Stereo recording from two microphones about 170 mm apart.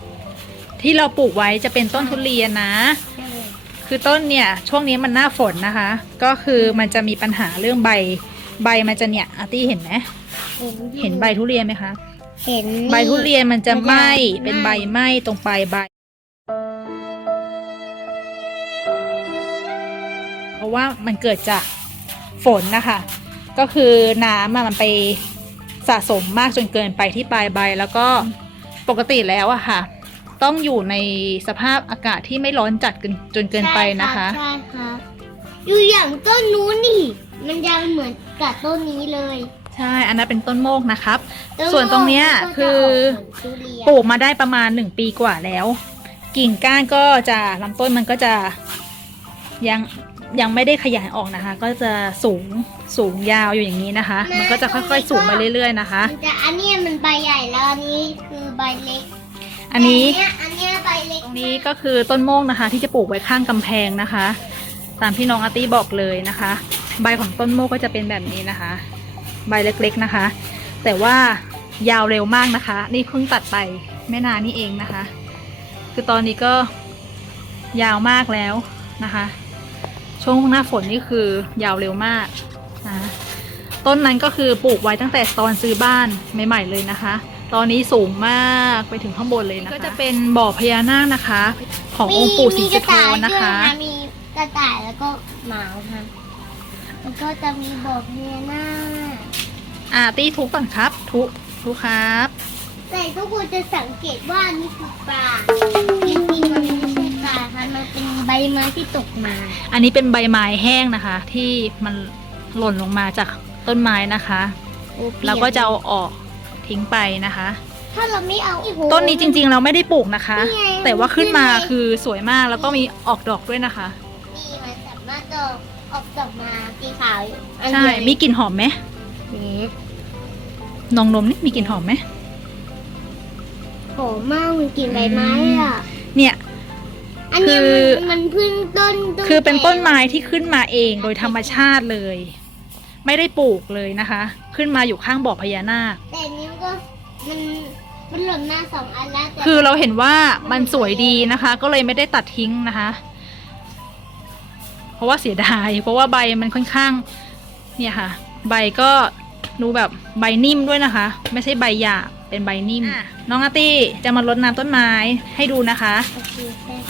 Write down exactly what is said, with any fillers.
ที่เราปลูกไว้จะเป็นต้นทุเรียนนะคือต้นเนี่ยช่วงนี้มันหน้าฝนนะคะก็คือมันจะมีปัญหาเรื่องใบใบมันจะเนี่ยอาร์ตี้เห็นไหมเห็นใบทุเรียนไหมคะเห็นใบทุเรียนมันจะไหม้เป็นใบไหม้ตรงปลายใบเพราะว่ามันเกิดจากฝนนะคะก็คือน้ำมันไปสะสมมากจนเกินไปที่ปลายใบแล้วก็ปกติแล้วอะค่ะต้องอยู่ในสภาพอากาศที่ไม่ร้อนจัดจนเกินไปนะคะใช่ค่ะอยู่อย่างต้นนู้นนี่มันยังเหมือนกับต้นนี้เลยใช่อันนั้นเป็นต้นโมกนะครับส่วนตรงเนี้ยคือปลูกมาได้ประมาณหนึ่งปีกว่าแล้วกิ่งก้านก็จะลำต้นมันก็จะยังยังไม่ได้ขยายออกนะคะก็จะสูงสูงยาวอยู่อย่างนี้นะคะมันก็จะค่อยๆสูงไปเรื่อยๆนะคะแต่อันนี้มันใบใหญ่แล้วอันนี้คือใบเล็กอันนี้อันนี้ใบเล็กตรงนี้ก็คือต้นโมกนะคะที่จะปลูกไว้ข้างกำแพงนะคะตามที่น้องอาร์ตี้บอกเลยนะคะใบของต้นโมกก็จะเป็นแบบนี้นะคะใบเล็กๆนะคะแต่ว่ายาวเร็วมากนะคะนี่เพิ่งตัดไปไม่นานนี่เองนะคะคือตอนนี้ก็ยาวมากแล้วนะคะช่วงหน้าฝนนี่คือยาวเร็วมากนะต้นนั้นก็คือปลูกไว้ตั้งแต่ตอนซื้อบ้านใหม่ๆเลยนะคะตอนนี้สูงมากไปถึงข้างบนเลยนะคะก็จะเป็นบ่อพญานาคนะคะขององค์ปู่ศรีสุโธนะคะมีกระต่ายแล้วก็หมาค่ะแล้วก็จะมีบ่อพญานาคอ่าตีทุกก่อนครับทุกทุกครับแต่ทุกคนจะสังเกตว่านี่คือปลาจริงๆมันไม่ใช่ปลาค่ะมันเป็นใบไม้ที่ตกมาอันนี้เป็นใบไม้แห้งนะคะที่มันหล่นลงมาจากต้นไม้นะคะเราก็จะเอาออกทิ้งไปนะคะถ้าเราไม่เอาต้นนี้จริงๆเราไม่ได้ปลูกนะคะแต่ว่าขึ้นมาคือสวยมากแล้วก็มีออกดอกด้วยนะคะนี่มันสามารถจะออกดอกมาสีขาวใช่มีกลิ่นหอมไหมนองนมนี่มีกลิ่นหอมไหมหอมมากมันกลิ่นใบไม้อ่ะเนี่ยคือมันพึ่งต้นคือเป็นต้นไม้ที่ขึ้นมาเองโดยธรรมชาติเลยไม่ได้ปลูกเลยนะคะขึ้นมาอยู่ข้างบ่อพญานาคแต่นี้ก็มันมันหล่นมาสองอันแล้วคือเราเห็นว่ามันสวยดีนะคะก็เลยไม่ได้ตัดทิ้งนะคะเพราะว่าเสียดายเพราะว่าใบมันค่อนข้างเนี่ยค่ะใบก็ดูแบบใบนิ่มด้วยนะคะไม่ใช่ใบหยาบเป็นใบนิ่มน้องอาร์ตี้จะมารดน้ำต้นไม้ให้ดูนะคะ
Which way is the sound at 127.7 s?
Centre (ahead or behind).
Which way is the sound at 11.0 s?
10° right (ahead or behind).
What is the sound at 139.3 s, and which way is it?
Speech, 5° left (ahead or behind).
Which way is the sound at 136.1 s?
5° left (ahead or behind).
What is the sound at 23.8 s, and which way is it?
A woman's voice, 20° left (ahead or behind).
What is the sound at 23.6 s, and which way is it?
Speech, 20° left (ahead or behind).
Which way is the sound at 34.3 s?
35° left (ahead or behind).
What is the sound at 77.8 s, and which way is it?
Speech, 5° right (ahead or behind).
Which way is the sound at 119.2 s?
10° left (ahead or behind).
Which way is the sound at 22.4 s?
5° left (ahead or behind).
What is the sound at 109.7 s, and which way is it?
A woman's voice, centre (ahead or behind).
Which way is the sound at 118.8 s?
10° left (ahead or behind).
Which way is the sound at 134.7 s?
15° right (ahead or behind).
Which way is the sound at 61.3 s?
10° left (ahead or behind).